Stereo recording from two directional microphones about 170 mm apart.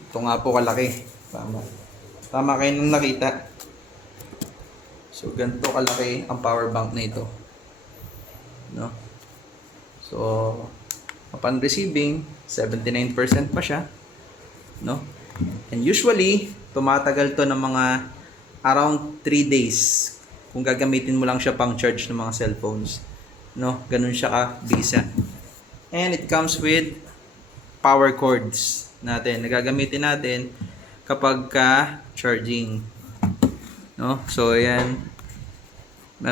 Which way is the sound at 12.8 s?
5° right (ahead or behind).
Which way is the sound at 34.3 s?
Centre (ahead or behind).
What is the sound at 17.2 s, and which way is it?
Speech, 5° right (ahead or behind).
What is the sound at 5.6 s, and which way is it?
Speech, 5° left (ahead or behind).